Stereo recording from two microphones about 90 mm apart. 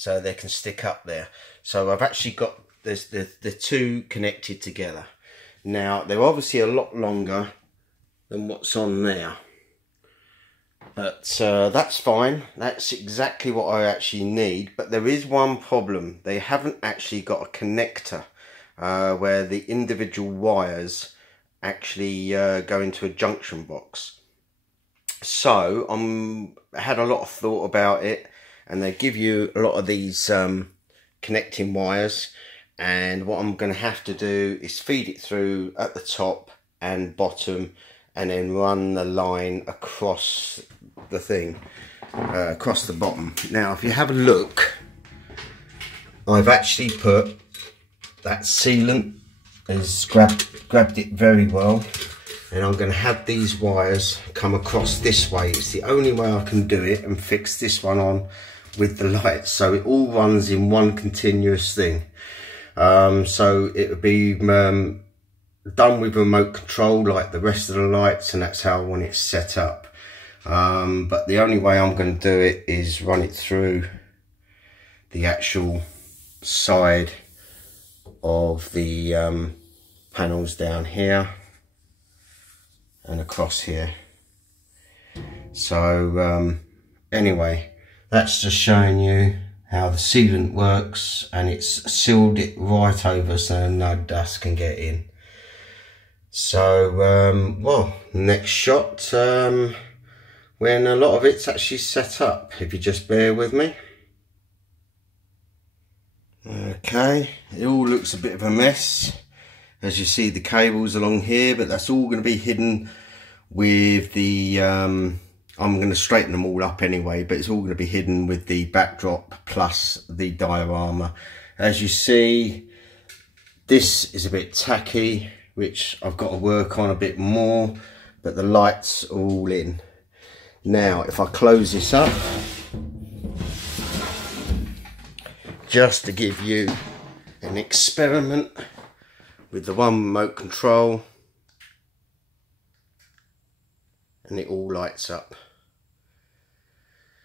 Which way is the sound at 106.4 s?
20° left (ahead or behind).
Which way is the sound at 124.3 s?
15° left (ahead or behind).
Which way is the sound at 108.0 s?
35° left (ahead or behind).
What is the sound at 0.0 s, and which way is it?
Speech, 5° left (ahead or behind).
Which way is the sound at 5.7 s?
20° left (ahead or behind).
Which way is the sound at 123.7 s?
35° left (ahead or behind).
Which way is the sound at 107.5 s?
60° left (ahead or behind).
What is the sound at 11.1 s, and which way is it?
Speech, 5° left (ahead or behind).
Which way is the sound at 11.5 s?
20° left (ahead or behind).